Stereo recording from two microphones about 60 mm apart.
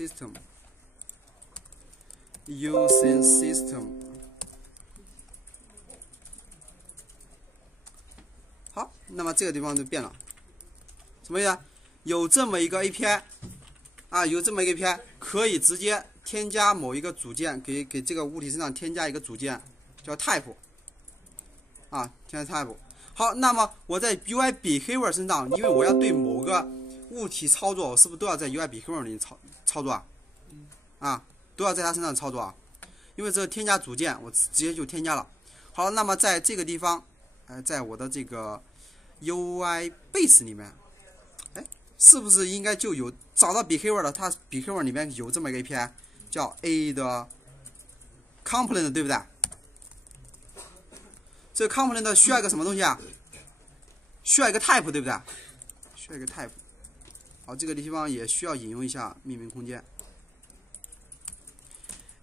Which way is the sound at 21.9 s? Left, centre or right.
Centre.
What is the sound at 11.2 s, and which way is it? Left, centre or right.
A man's voice, centre.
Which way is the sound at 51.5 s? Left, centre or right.
Centre.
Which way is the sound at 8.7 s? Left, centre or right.
Centre.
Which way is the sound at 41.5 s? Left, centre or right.
Centre.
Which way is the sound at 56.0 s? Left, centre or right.
Centre.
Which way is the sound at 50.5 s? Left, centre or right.
Left.